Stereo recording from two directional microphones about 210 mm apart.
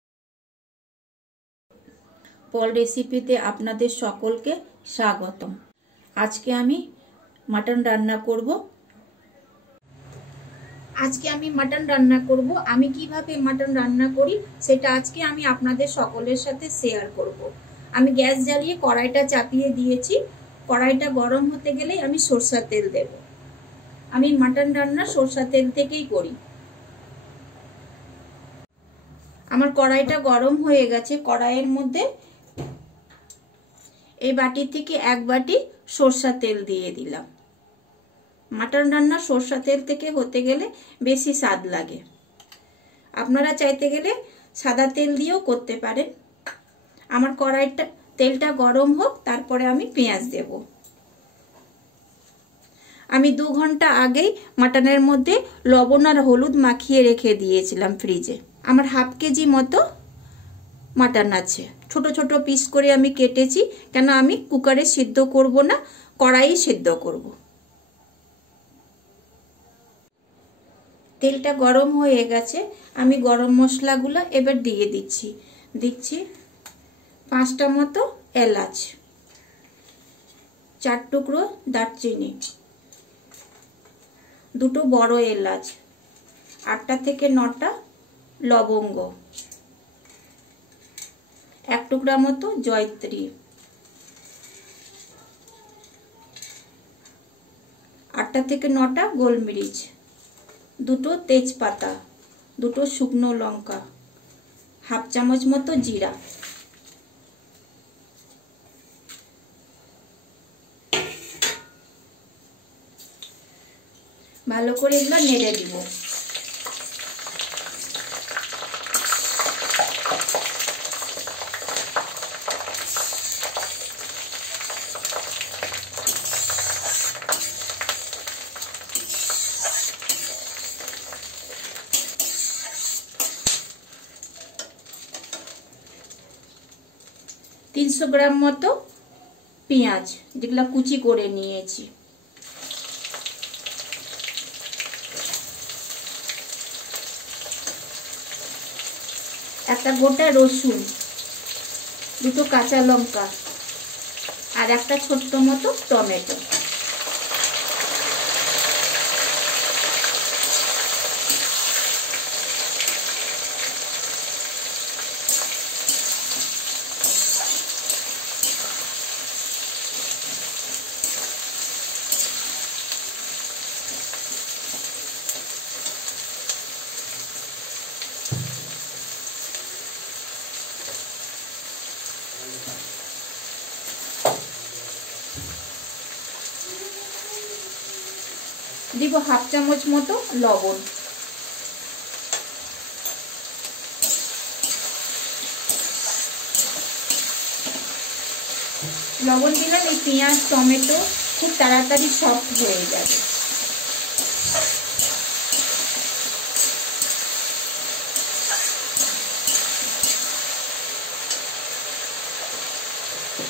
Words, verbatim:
পল রেসিপিতে আপনাদের সকলকে স্বাগতম। আজকে আমি মাটন রান্না করব। আজকে আমি মাটন রান্না করব। আমি কিভাবে মাটন রান্না করি সেটা আজকে আমি আপনাদের সকলের সাথে শেয়ার করব। আমি গ্যাস জ্বালিয়ে কড়াইটা চাপিয়ে দিয়েছি। কড়াইটা গরম হতে গেলে আমি সরষের তেল দেব। আমি মাটন রান্না সরষের তেল থেকেই করি। আমার কড়াইটা গরম হয়ে গেছে। কড়াইয়ের মধ্যে এই বাটি থেকে এক বাটি সরষের তেল দিয়ে দিলাম। মাটন রান্না সরষের তেল থেকে হতে গেলে বেশি স্বাদ লাগে। আপনারা চাইতে গেলে সাদা তেল দিয়েও করতে পারেন। আমার কড়াইটা তেলটা গরম হোক, তারপরে আমি পেঁয়াজ দেব। আমি দু ঘন্টা আগেই মাটনের মধ্যে লবণ আর হলুদ মাখিয়ে রেখে দিয়েছিলাম ফ্রিজে। আমার হাফ কেজি মতো মাটন আছে। ছোট ছোট পিস করে আমি কেটেছি, কেন আমি কুকারে সিদ্ধ করব না, কড়াইয়ে সিদ্ধ করব। তেলটা গরম হয়ে গেছে। আমি গরম মশলাগুলো এবার দিয়ে দিচ্ছি। দিচ্ছি পাঁচটা মতো এলাচ, চার টুকরো দারচিনি, দুটো বড় এলাচ, আটটা থেকে নটা লবঙ্গ, এক টুকরা মতো জয়ত্রী, আটটা থেকে নটা গোলমরিচ, দুটো তেজপাতা, দুটো শুকনো লঙ্কা, হাফ চামচ মতো জিরা। ভালো করে এগুলো নেড়ে দিব। তিনশো গ্রাম মতো পেঁয়াজ, যেগুলা কুচি করে নিয়েছি। একটা গোটা রসুন, দুটো কাঁচা লঙ্কা আর একটা ছোট্ট মতো টমেটো। দিব হাফ চামচ মতো লবণ। লবণ দিলাম, এই পেঁয়াজ টমেটো খুব তাড়াতাড়ি সফট হয়ে যাবে।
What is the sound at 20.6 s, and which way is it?
A woman's voice, 50° left (ahead or behind).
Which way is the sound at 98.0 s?
55° left (ahead or behind).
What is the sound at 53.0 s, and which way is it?
A woman's voice, 55° left (ahead or behind).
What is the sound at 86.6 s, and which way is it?
A woman's voice, 55° left (ahead or behind).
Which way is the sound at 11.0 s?
40° left (ahead or behind).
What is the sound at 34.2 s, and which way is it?
Speech, 55° left (ahead or behind).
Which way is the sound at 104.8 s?
55° left (ahead or behind).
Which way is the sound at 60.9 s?
50° left (ahead or behind).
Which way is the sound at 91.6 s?
55° left (ahead or behind).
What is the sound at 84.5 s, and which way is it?
A woman's voice, 55° left (ahead or behind).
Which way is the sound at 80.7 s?
55° left (ahead or behind).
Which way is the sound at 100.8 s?
55° left (ahead or behind).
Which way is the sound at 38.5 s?
55° left (ahead or behind).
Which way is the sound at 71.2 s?
40° left (ahead or behind).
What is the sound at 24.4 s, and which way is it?
A woman's voice, 55° left (ahead or behind).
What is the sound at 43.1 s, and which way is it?
A woman's voice, 50° left (ahead or behind).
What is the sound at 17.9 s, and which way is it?
A woman's voice, 45° left (ahead or behind).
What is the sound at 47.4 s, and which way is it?
A woman's voice, 55° left (ahead or behind).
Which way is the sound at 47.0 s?
55° left (ahead or behind).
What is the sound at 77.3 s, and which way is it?
A woman's voice, 55° left (ahead or behind).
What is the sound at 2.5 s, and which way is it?
A woman's voice, 35° right (ahead or behind).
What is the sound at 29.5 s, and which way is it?
A woman's voice, 50° left (ahead or behind).